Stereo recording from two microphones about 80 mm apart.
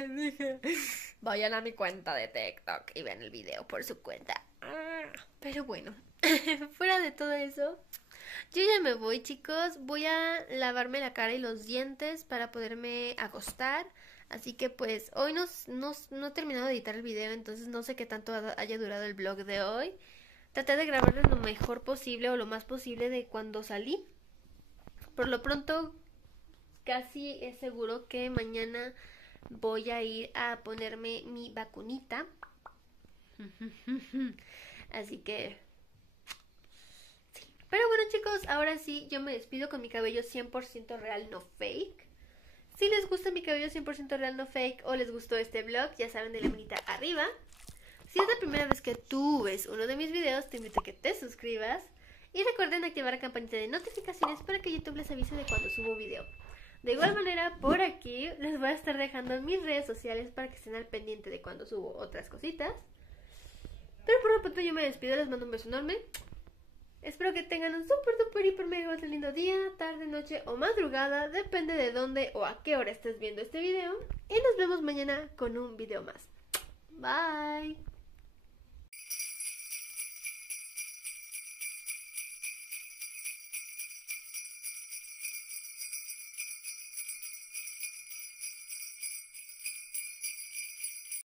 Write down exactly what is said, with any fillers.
Dije, vayan a mi cuenta de TikTok y vean el video por su cuenta. Pero bueno, fuera de todo eso, yo ya me voy, chicos. Voy a lavarme la cara y los dientes para poderme acostar. Así que pues hoy no, no, no he terminado de editar el video, entonces no sé qué tanto haya durado el vlog de hoy. Traté de grabarlo lo mejor posible o lo más posible de cuando salí. Por lo pronto, casi es seguro que mañana voy a ir a ponerme mi vacunita. Así que... sí. Pero bueno, chicos, ahora sí yo me despido con mi cabello cien por ciento real, no fake. Si les gusta mi cabello cien por ciento real, no fake, o les gustó este vlog, ya saben, de la manita arriba. Si es la primera vez que tú ves uno de mis videos, te invito a que te suscribas. Y recuerden activar la campanita de notificaciones para que YouTube les avise de cuando subo video. De igual manera, por aquí les voy a estar dejando mis redes sociales para que estén al pendiente de cuando subo otras cositas. Pero por lo pronto yo me despido, les mando un beso enorme. Espero que tengan un súper, súper, hiper, mega, lindo día, tarde, noche o madrugada. Depende de dónde o a qué hora estés viendo este video. Y nos vemos mañana con un video más. Bye.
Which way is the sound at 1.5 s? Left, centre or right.
Left.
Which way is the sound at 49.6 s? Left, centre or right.
Centre.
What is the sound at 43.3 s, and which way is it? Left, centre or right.
Speech, left.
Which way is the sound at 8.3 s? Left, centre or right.
Left.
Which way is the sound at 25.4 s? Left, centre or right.
Left.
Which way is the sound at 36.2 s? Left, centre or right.
Left.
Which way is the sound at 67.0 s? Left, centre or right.
Left.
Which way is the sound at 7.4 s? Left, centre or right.
Left.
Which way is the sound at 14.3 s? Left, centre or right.
Left.